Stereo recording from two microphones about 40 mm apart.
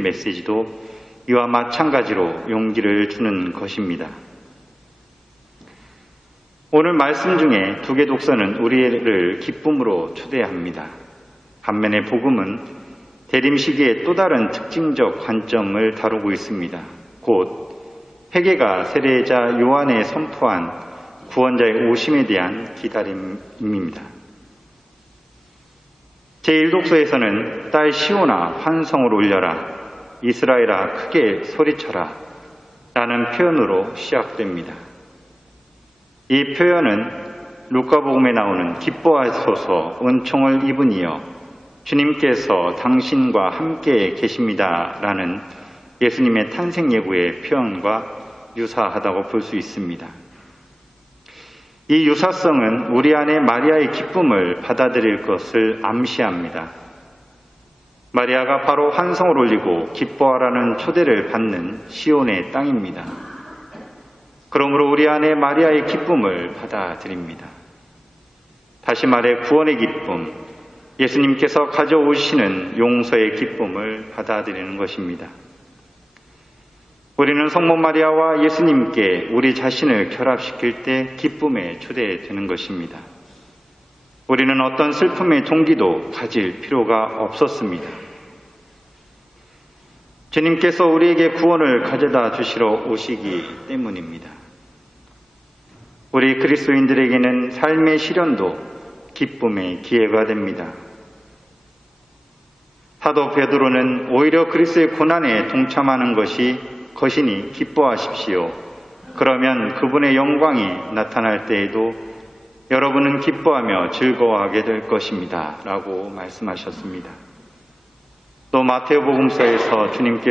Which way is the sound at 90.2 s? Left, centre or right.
Centre.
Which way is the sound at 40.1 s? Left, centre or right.
Centre.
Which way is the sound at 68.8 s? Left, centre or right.
Centre.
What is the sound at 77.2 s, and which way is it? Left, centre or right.
A man's voice, centre.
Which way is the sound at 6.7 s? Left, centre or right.
Centre.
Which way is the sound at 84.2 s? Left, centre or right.
Centre.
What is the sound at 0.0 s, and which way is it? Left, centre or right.
A man's voice, centre.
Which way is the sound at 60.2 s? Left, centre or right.
Centre.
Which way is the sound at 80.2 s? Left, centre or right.
Centre.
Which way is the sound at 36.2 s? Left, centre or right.
Centre.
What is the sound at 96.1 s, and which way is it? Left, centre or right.
A man's voice, centre.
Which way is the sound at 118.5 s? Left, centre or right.
Centre.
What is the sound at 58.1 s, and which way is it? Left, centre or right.
A man's voice, centre.